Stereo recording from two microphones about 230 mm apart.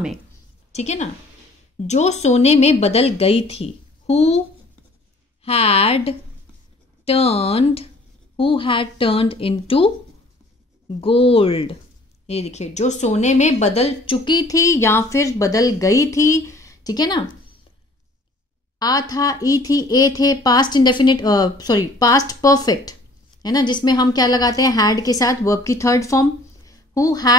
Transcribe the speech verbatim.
में, ठीक है ना, जो सोने में बदल गई थी, who had turned, who had turned into gold. ये देखिए, जो सोने में बदल चुकी थी या फिर बदल गई थी, ठीक है ना। आ था, ई थी, ए थे, past indefinite, sorry past perfect है ना, जिसमें हम क्या लगाते हैं, हैड के साथ वर्ब की थर्ड फॉर्म। Who had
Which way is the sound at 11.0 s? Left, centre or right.
Left.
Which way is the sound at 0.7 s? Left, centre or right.
Left.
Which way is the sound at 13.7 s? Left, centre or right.
Left.